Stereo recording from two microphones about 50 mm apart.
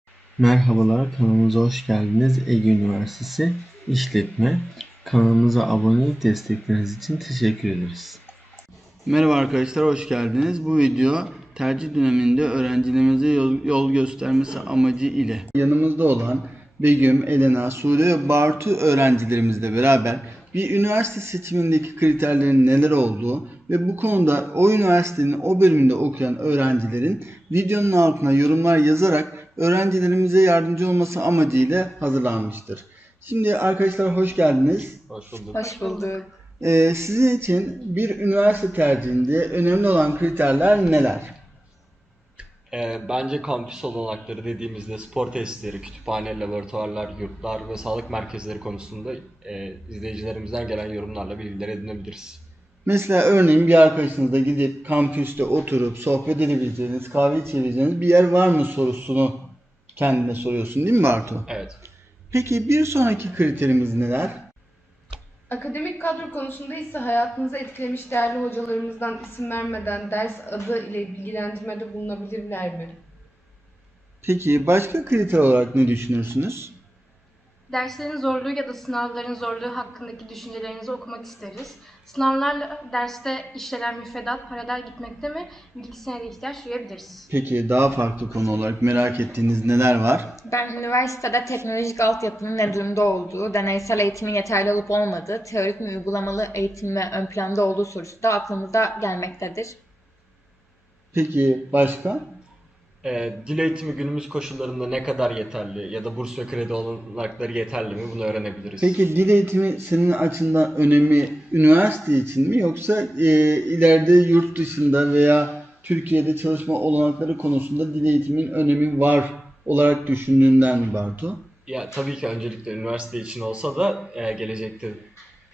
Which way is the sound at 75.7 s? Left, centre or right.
Right.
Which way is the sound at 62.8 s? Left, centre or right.
Right.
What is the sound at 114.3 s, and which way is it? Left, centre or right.
A man's voice, right.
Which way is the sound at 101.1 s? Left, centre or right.
Right.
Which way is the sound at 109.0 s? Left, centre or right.
Right.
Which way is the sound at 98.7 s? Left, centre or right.
Left.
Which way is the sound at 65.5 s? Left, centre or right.
Left.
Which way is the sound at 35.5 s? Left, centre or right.
Left.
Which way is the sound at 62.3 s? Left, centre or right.
Right.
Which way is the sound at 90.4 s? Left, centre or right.
Left.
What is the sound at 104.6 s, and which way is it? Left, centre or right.
A man's voice, centre.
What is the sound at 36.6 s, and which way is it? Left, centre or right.
A man's voice, right.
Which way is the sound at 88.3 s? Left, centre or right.
Right.